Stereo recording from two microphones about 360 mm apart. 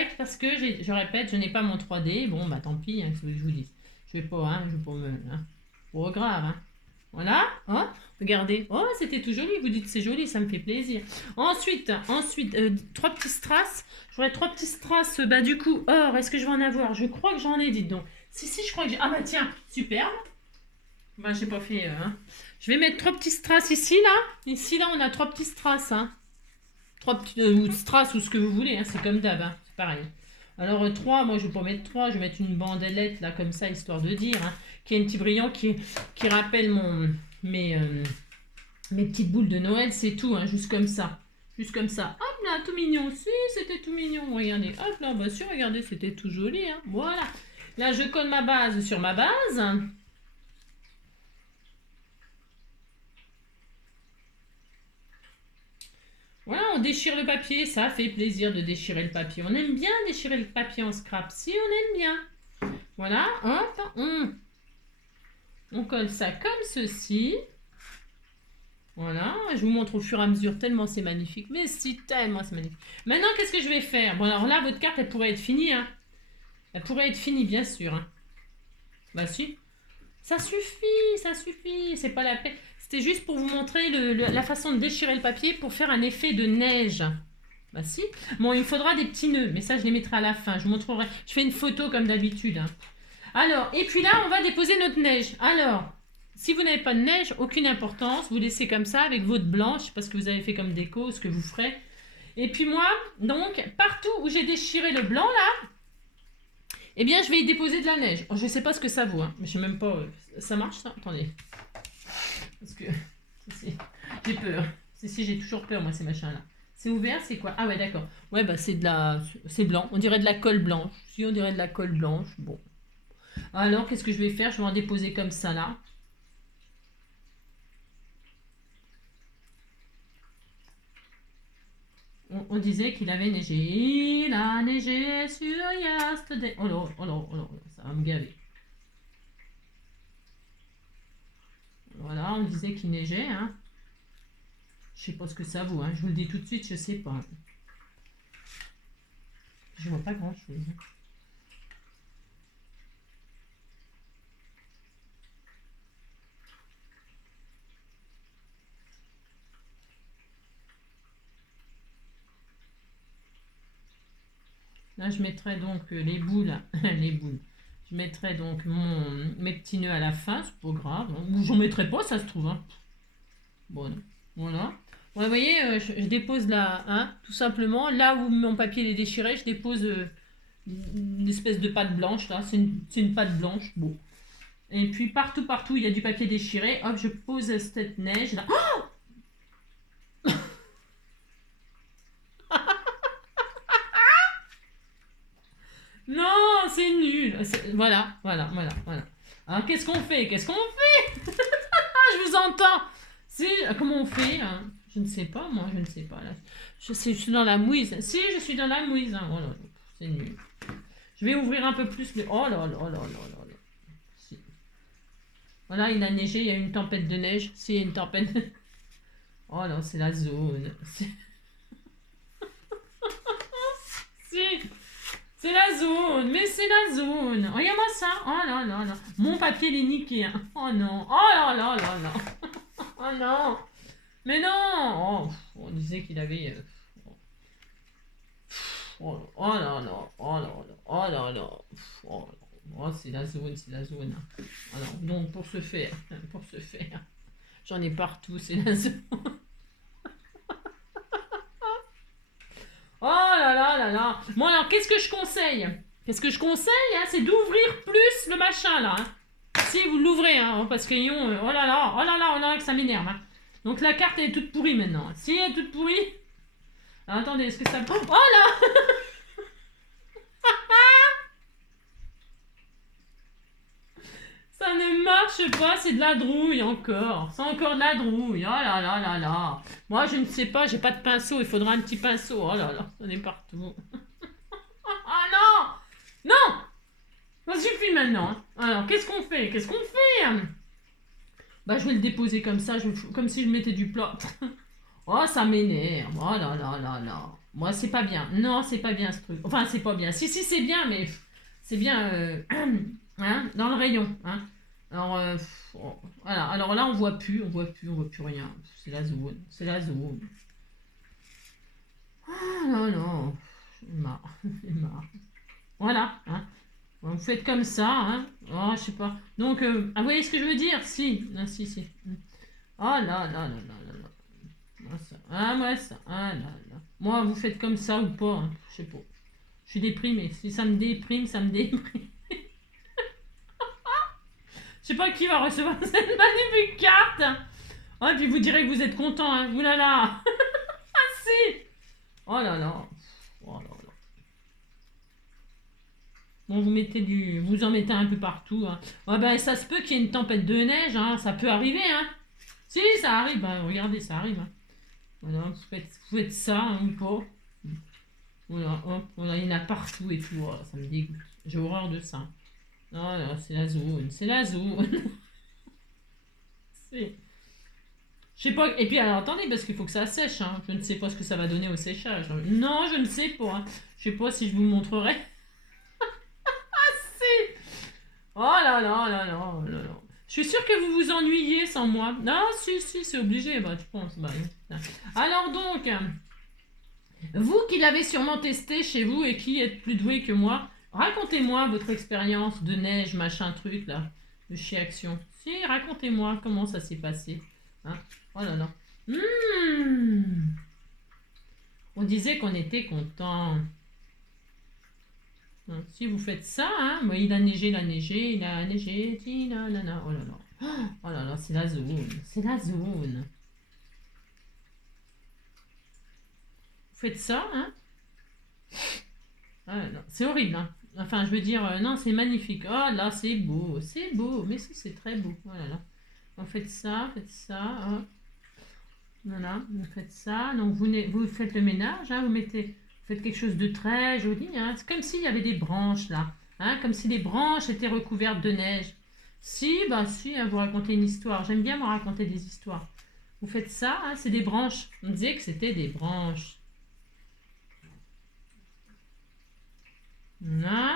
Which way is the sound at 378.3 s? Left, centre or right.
Centre.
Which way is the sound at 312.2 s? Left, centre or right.
Centre.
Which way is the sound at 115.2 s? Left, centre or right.
Centre.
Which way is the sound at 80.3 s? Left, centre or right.
Centre.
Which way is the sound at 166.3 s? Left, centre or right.
Centre.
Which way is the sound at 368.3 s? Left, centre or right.
Centre.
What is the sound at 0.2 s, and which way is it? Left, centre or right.
Speech, centre.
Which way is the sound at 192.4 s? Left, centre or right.
Centre.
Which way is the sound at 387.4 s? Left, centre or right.
Centre.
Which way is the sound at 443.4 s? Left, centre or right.
Centre.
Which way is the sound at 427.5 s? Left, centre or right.
Centre.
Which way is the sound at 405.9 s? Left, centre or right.
Centre.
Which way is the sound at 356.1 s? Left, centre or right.
Centre.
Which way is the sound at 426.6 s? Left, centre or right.
Centre.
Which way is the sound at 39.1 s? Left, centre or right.
Centre.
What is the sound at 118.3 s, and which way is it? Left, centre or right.
A woman's voice, centre.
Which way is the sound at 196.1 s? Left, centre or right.
Centre.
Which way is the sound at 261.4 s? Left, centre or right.
Centre.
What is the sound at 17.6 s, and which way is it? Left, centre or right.
Speech, centre.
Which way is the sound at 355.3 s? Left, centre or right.
Centre.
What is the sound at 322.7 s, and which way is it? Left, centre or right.
Speech, centre.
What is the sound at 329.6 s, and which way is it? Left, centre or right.
Speech, centre.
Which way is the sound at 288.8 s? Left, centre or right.
Centre.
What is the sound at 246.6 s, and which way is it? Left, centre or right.
Speech, centre.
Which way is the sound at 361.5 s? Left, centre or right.
Centre.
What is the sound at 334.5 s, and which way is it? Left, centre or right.
Speech, centre.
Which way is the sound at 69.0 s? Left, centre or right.
Centre.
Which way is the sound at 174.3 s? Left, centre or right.
Centre.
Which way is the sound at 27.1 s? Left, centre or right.
Centre.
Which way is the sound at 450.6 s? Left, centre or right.
Centre.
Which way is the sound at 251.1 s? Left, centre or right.
Centre.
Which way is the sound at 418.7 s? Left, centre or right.
Centre.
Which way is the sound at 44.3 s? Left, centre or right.
Centre.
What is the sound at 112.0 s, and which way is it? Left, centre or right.
Rub, centre.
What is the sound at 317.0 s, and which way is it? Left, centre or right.
Speech, centre.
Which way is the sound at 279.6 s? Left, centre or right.
Centre.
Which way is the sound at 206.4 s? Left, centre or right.
Centre.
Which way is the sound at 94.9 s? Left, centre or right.
Centre.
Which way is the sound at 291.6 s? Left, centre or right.
Centre.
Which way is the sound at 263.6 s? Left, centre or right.
Centre.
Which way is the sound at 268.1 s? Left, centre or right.
Centre.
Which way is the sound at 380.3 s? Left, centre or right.
Centre.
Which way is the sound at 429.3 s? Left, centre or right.
Centre.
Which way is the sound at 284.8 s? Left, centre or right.
Centre.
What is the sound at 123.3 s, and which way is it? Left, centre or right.
Speech, centre.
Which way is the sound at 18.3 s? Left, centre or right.
Centre.